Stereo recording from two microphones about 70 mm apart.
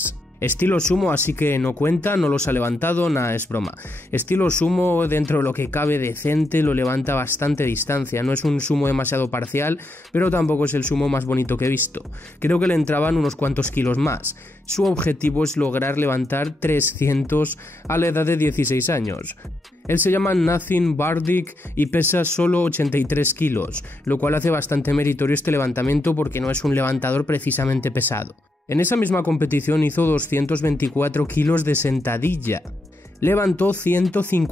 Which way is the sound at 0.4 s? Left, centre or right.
Left.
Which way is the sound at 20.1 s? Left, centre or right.
Left.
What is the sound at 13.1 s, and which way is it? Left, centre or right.
Speech, centre.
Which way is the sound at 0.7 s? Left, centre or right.
Centre.